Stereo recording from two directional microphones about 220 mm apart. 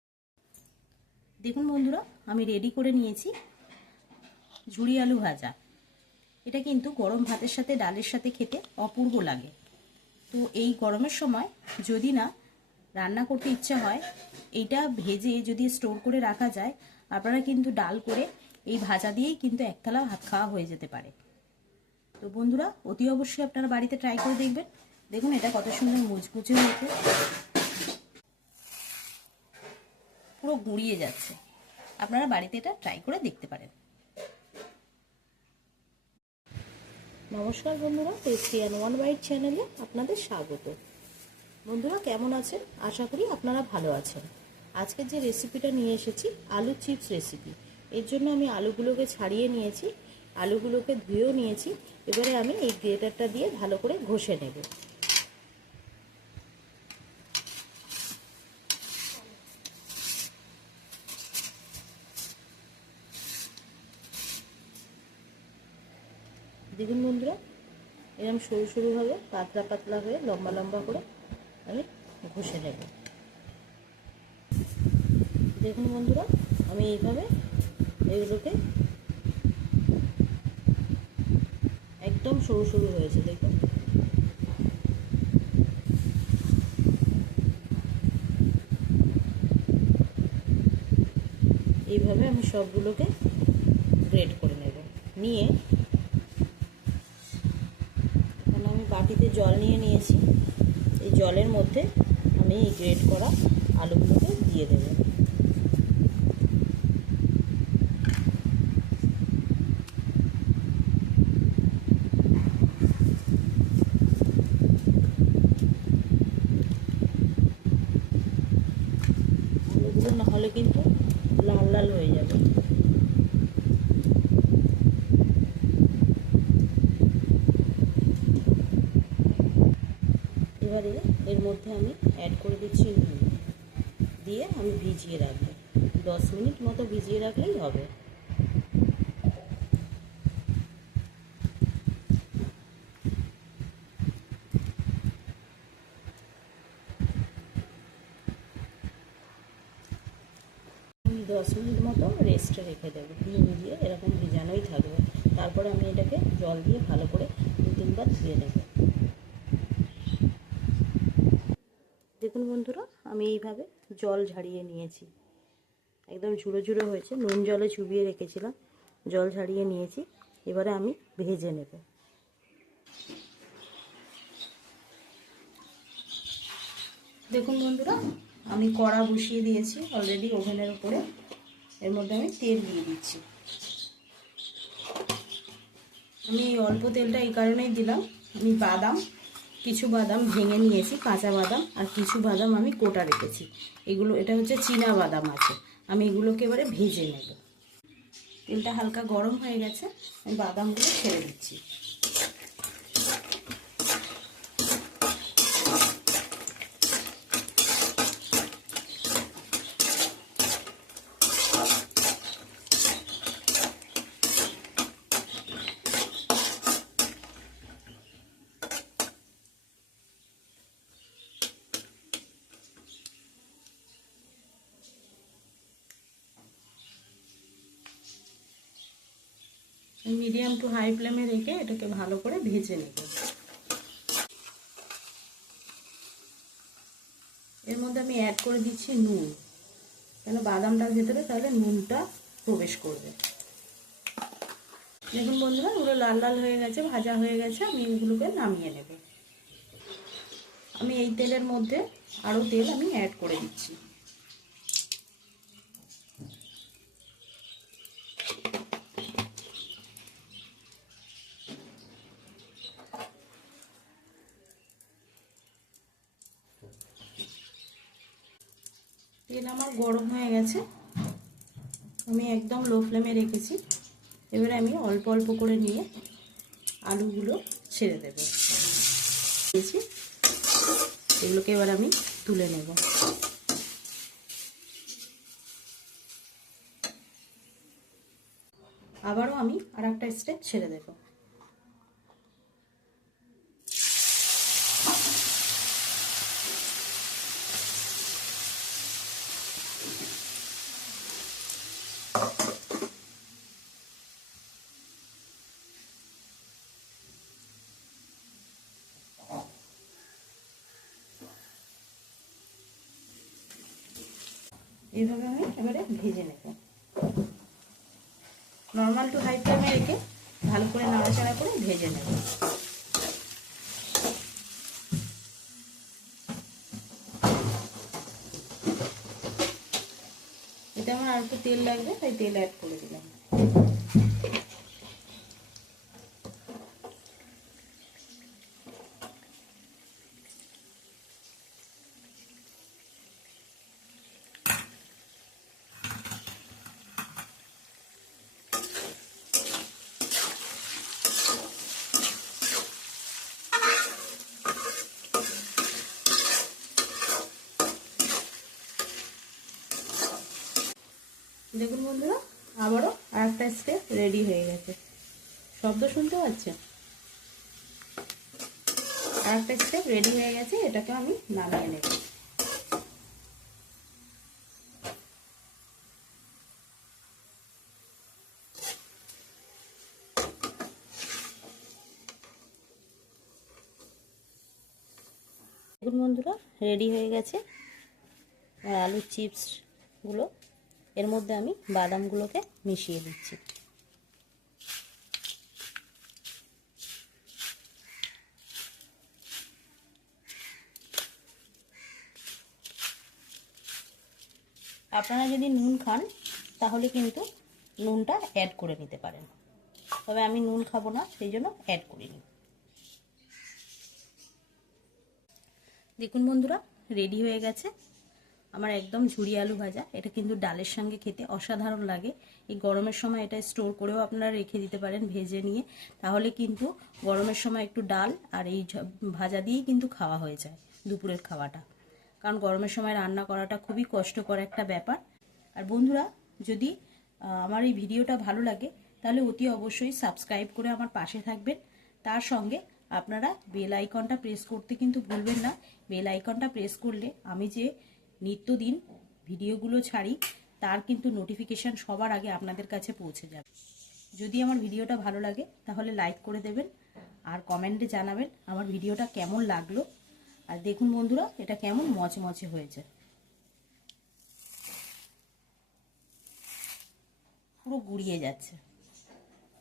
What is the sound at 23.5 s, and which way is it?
Speech, 45° left (ahead or behind).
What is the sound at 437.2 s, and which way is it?
Speech, 45° left (ahead or behind).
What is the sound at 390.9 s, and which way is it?
Speech, 30° left (ahead or behind).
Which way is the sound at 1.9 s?
45° left (ahead or behind).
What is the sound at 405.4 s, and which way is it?
Speech, 35° left (ahead or behind).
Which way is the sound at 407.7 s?
30° left (ahead or behind).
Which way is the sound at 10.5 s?
45° left (ahead or behind).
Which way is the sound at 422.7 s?
45° left (ahead or behind).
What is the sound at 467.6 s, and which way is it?
Speech, 45° left (ahead or behind).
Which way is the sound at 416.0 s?
40° left (ahead or behind).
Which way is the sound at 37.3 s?
30° right (ahead or behind).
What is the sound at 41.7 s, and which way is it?
Speech, 35° right (ahead or behind).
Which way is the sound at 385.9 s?
25° left (ahead or behind).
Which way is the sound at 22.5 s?
45° left (ahead or behind).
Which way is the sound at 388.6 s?
30° left (ahead or behind).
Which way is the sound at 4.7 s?
45° left (ahead or behind).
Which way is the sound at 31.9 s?
45° left (ahead or behind).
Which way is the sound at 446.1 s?
45° left (ahead or behind).